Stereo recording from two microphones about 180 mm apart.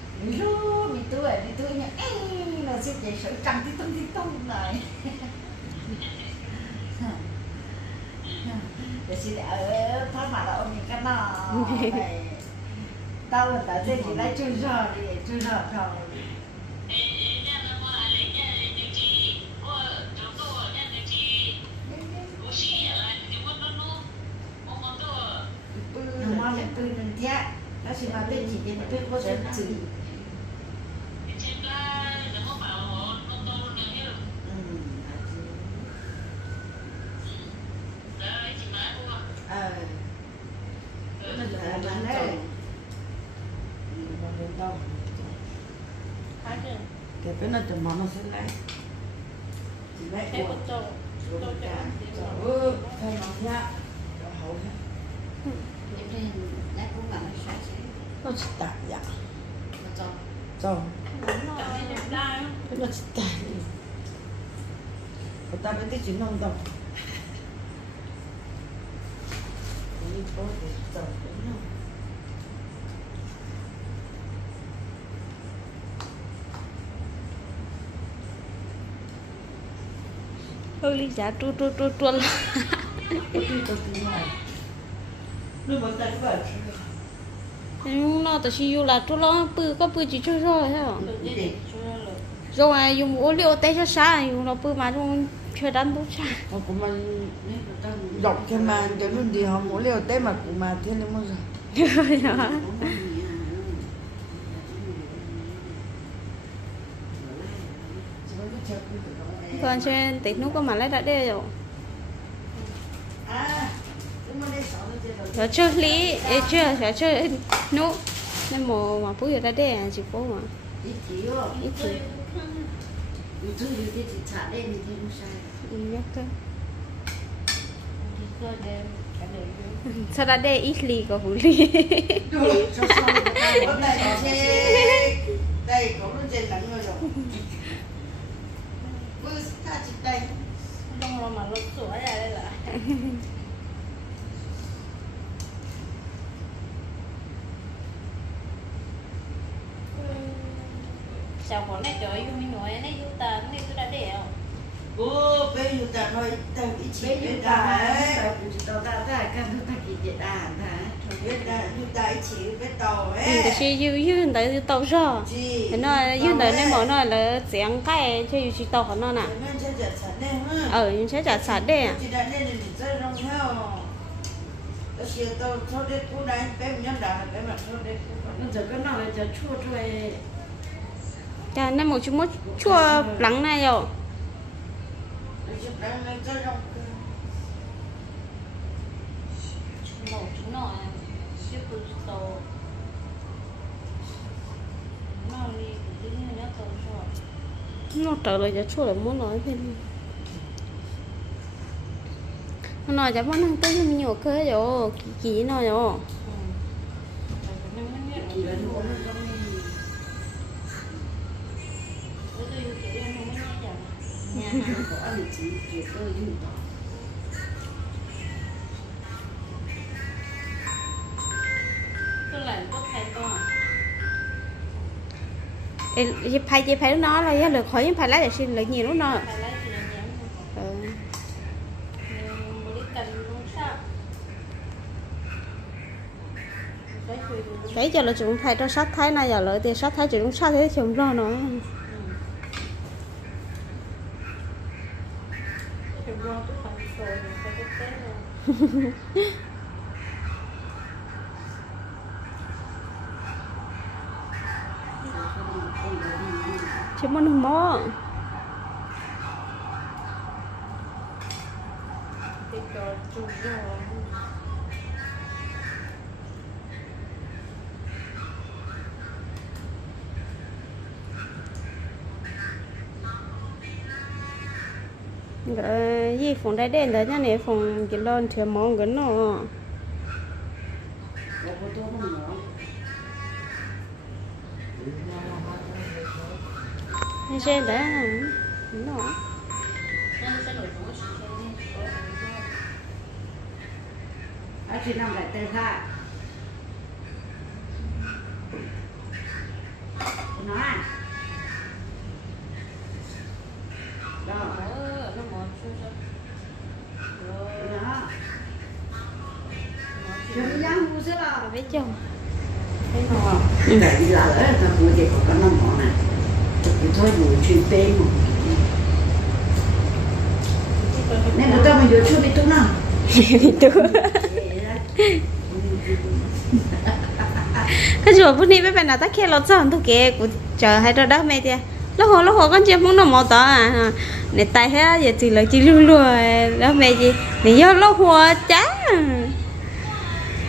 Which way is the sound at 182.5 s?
15° left (ahead or behind).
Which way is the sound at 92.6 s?
20° left (ahead or behind).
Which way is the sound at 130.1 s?
10° left (ahead or behind).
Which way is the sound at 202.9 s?
5° left (ahead or behind).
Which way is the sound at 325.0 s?
5° left (ahead or behind).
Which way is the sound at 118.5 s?
20° left (ahead or behind).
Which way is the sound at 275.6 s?
10° left (ahead or behind).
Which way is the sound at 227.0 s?
15° left (ahead or behind).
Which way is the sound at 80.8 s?
10° left (ahead or behind).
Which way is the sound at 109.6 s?
15° left (ahead or behind).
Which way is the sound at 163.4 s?
Centre (ahead or behind).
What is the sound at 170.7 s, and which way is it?
A woman's voice, centre (ahead or behind).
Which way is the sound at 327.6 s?
Centre (ahead or behind).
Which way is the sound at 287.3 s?
5° right (ahead or behind).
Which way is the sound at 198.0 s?
5° left (ahead or behind).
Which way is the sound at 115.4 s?
5° left (ahead or behind).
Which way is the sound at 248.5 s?
15° left (ahead or behind).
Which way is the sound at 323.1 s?
15° right (ahead or behind).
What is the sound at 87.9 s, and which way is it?
Child singing, 15° left (ahead or behind).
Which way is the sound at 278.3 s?
30° left (ahead or behind).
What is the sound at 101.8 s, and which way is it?
A woman's voice, 5° left (ahead or behind).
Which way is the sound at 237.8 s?
25° left (ahead or behind).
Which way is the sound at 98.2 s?
25° right (ahead or behind).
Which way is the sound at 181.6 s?
Centre (ahead or behind).